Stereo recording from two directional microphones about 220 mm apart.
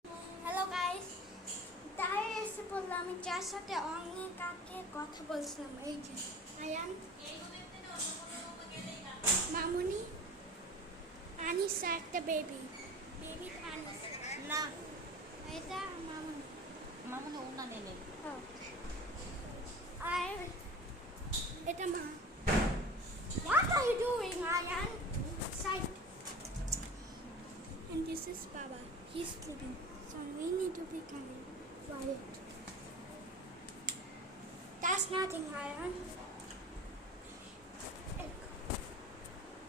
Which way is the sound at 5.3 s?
Centre (ahead or behind).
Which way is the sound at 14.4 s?
15° right (ahead or behind).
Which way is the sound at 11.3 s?
40° right (ahead or behind).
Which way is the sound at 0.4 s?
5° right (ahead or behind).